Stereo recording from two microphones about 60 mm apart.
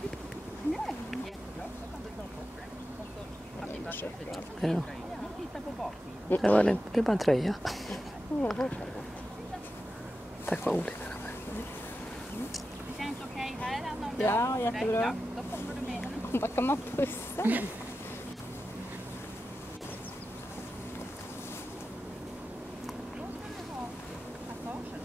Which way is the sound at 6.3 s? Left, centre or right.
Left.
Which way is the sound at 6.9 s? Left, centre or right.
Centre.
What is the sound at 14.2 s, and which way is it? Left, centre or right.
Speech, left.